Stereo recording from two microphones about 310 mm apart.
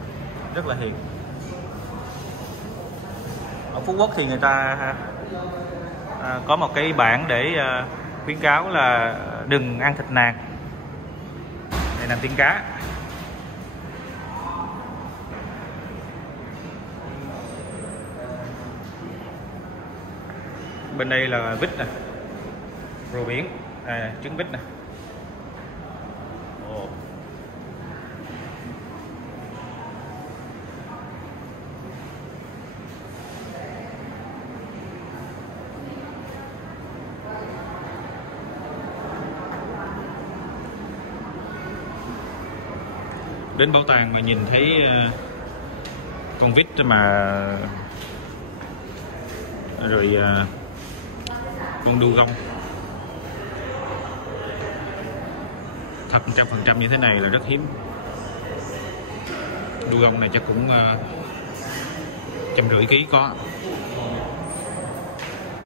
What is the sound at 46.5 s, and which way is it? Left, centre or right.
Speech, centre.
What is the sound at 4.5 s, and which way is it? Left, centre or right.
A man's voice, centre.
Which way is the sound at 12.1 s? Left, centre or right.
Centre.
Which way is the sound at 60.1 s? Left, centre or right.
Centre.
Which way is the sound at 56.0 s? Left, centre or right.
Centre.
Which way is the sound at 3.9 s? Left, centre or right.
Centre.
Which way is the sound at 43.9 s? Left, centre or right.
Centre.